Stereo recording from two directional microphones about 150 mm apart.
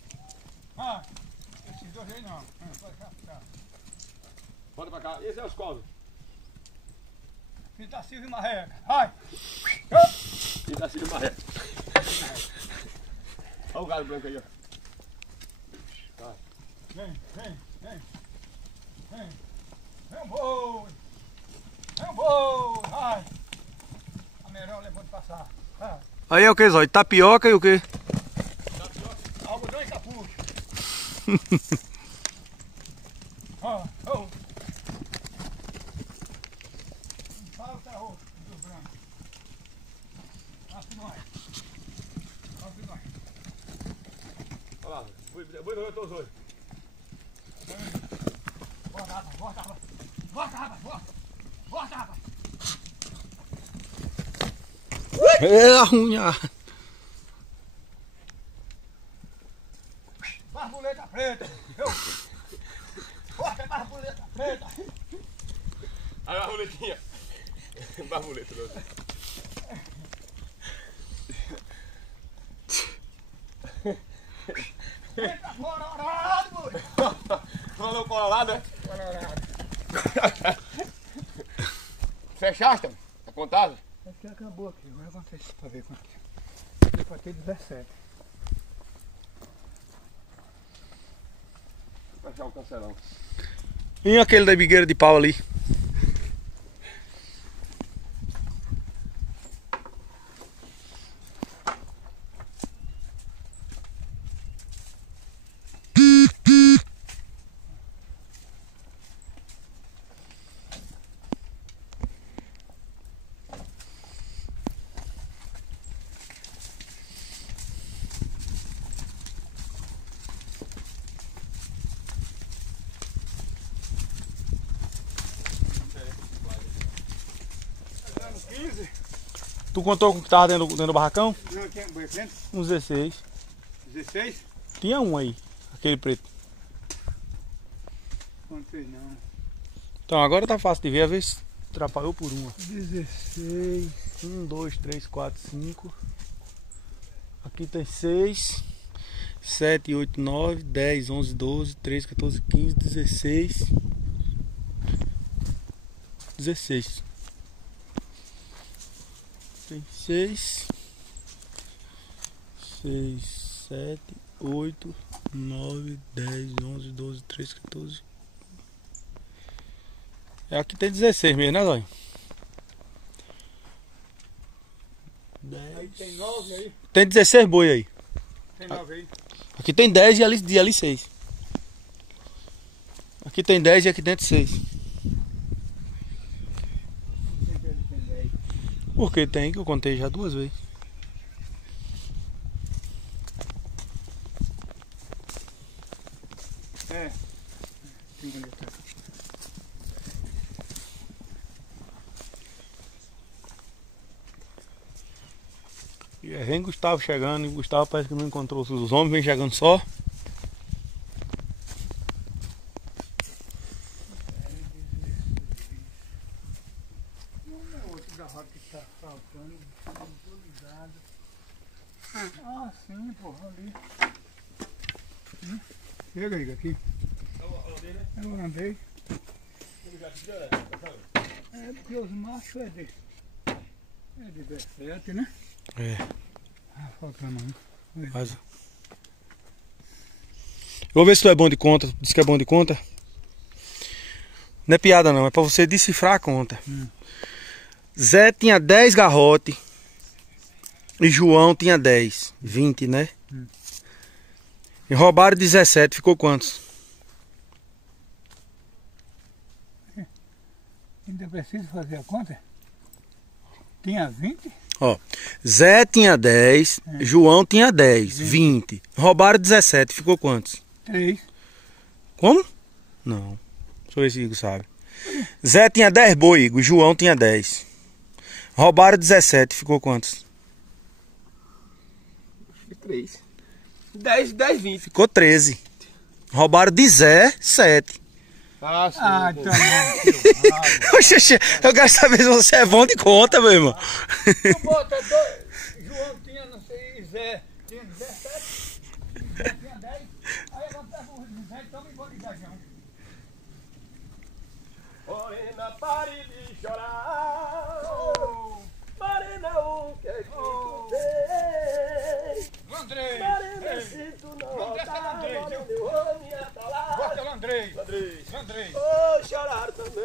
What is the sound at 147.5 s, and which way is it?
Speech, 30° left (ahead or behind).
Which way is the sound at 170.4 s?
35° left (ahead or behind).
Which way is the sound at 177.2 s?
15° left (ahead or behind).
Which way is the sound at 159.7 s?
25° left (ahead or behind).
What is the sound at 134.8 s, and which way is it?
Speech, 30° left (ahead or behind).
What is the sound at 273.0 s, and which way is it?
Speech, 30° left (ahead or behind).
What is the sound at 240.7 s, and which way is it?
Speech, 55° left (ahead or behind).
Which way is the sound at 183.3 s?
45° left (ahead or behind).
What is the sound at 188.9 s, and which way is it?
Speech, 10° left (ahead or behind).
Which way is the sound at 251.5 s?
15° left (ahead or behind).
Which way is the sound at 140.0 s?
30° left (ahead or behind).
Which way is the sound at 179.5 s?
55° left (ahead or behind).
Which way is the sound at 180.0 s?
35° left (ahead or behind).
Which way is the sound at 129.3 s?
30° left (ahead or behind).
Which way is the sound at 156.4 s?
35° left (ahead or behind).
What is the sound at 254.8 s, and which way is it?
Speech, 15° left (ahead or behind).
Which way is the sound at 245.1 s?
25° left (ahead or behind).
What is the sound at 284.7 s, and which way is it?
Speech, 20° left (ahead or behind).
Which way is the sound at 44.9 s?
15° right (ahead or behind).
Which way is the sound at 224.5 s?
45° left (ahead or behind).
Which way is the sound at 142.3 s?
5° left (ahead or behind).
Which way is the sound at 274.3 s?
15° left (ahead or behind).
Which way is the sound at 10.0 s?
60° left (ahead or behind).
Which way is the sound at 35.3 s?
25° left (ahead or behind).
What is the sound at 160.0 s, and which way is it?
Speech, 30° left (ahead or behind).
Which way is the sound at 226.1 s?
90° left.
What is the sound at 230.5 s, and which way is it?
Speech, 85° left.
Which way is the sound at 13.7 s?
30° left (ahead or behind).